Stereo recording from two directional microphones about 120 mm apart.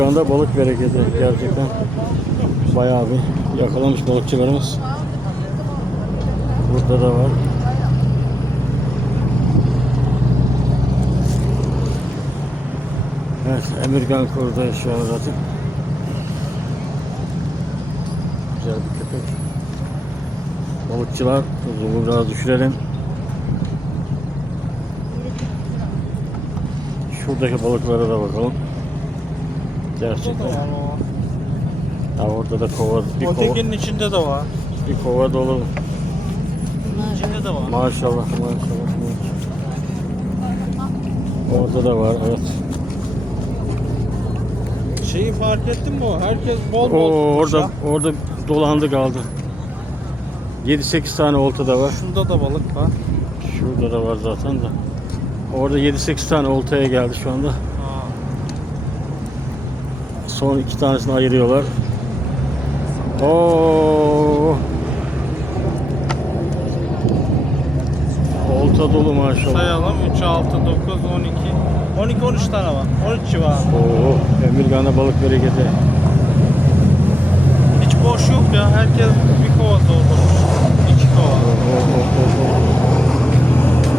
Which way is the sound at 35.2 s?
10° right (ahead or behind).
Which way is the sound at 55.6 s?
10° right (ahead or behind).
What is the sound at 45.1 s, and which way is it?
Speech, 90° right.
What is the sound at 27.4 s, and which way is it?
Speech, 15° right (ahead or behind).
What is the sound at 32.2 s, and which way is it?
Speech, 25° right (ahead or behind).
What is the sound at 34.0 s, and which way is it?
Speech, 15° left (ahead or behind).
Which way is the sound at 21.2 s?
20° right (ahead or behind).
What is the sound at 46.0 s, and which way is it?
Speech, 75° right (ahead or behind).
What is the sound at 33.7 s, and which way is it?
Speech, centre (ahead or behind).